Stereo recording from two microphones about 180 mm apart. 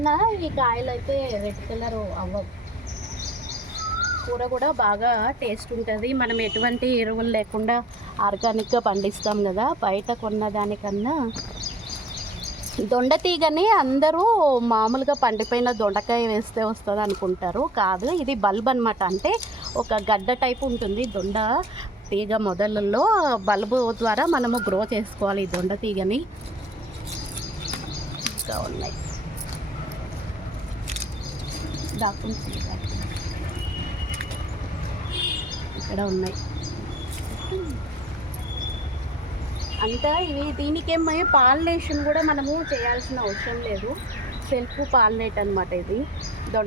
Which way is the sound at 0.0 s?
35° right (ahead or behind).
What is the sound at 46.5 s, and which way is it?
Speech, 55° right (ahead or behind).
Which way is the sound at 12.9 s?
30° right (ahead or behind).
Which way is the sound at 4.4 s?
40° right (ahead or behind).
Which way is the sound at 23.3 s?
15° right (ahead or behind).